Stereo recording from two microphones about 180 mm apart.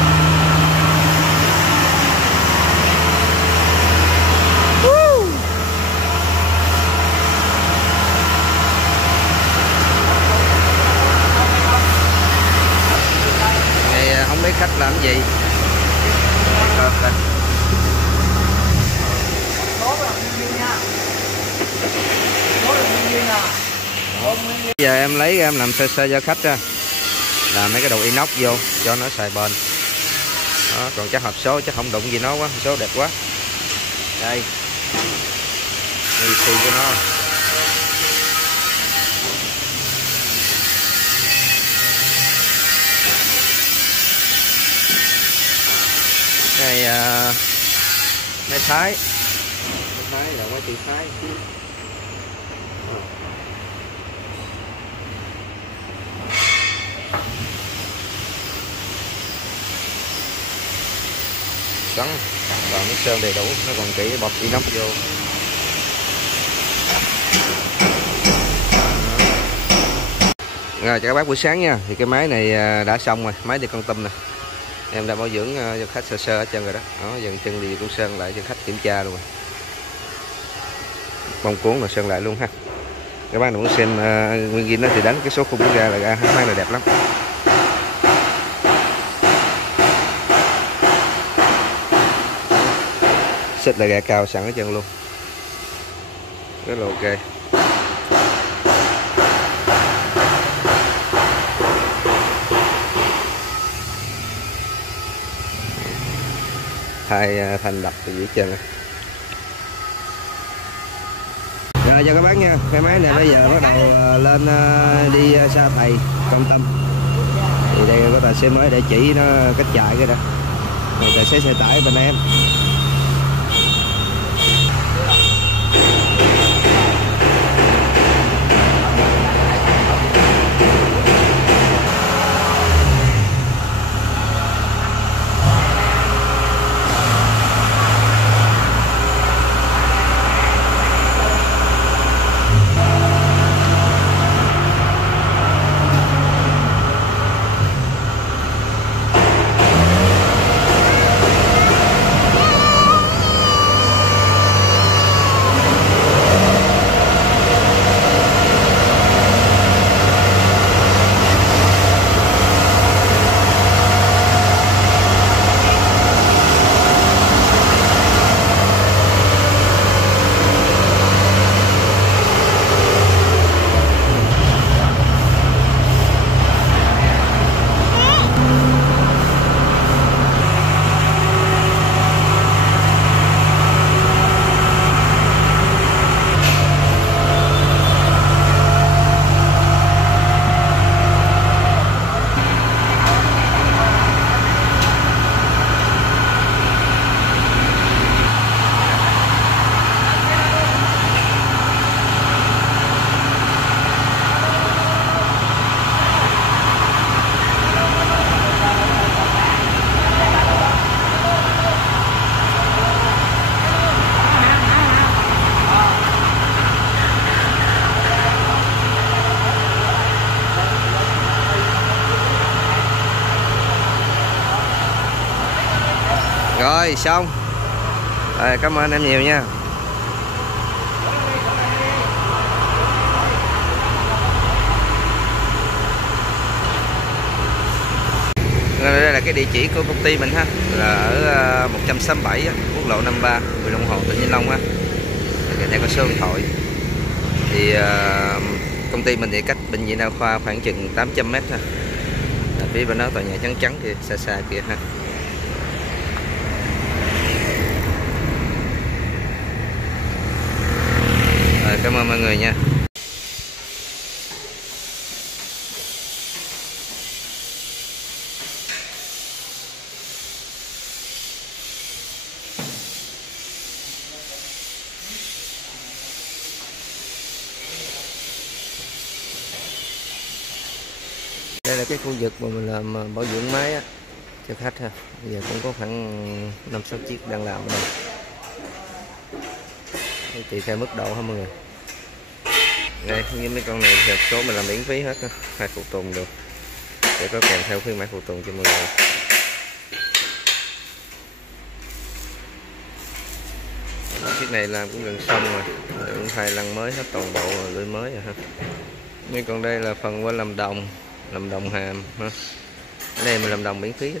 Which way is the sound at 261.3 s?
50° right (ahead or behind).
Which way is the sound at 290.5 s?
15° left (ahead or behind).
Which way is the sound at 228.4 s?
10° right (ahead or behind).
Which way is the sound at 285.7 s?
15° left (ahead or behind).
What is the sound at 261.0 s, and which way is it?
Vehicle, 25° right (ahead or behind).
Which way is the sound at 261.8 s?
Centre (ahead or behind).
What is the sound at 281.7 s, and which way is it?
Speech, 20° left (ahead or behind).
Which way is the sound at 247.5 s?
Centre (ahead or behind).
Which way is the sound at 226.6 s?
5° right (ahead or behind).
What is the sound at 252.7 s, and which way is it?
Speech, 5° left (ahead or behind).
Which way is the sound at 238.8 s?
Centre (ahead or behind).